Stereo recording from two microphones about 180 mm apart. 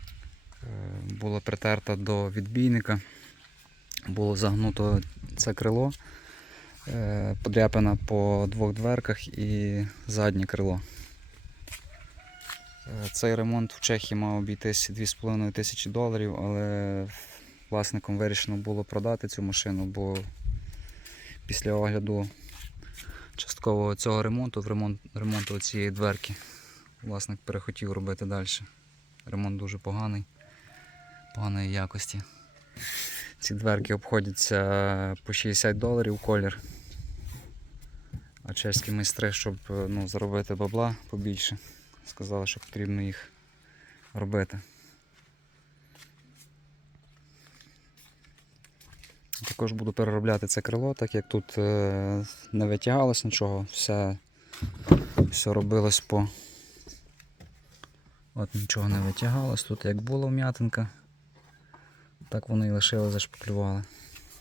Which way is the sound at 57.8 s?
5° left (ahead or behind).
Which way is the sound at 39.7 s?
10° left (ahead or behind).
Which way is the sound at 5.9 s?
Centre (ahead or behind).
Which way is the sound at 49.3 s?
5° left (ahead or behind).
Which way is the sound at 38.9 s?
5° right (ahead or behind).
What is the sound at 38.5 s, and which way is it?
Speech, 10° left (ahead or behind).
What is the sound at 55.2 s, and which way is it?
Speech, 15° left (ahead or behind).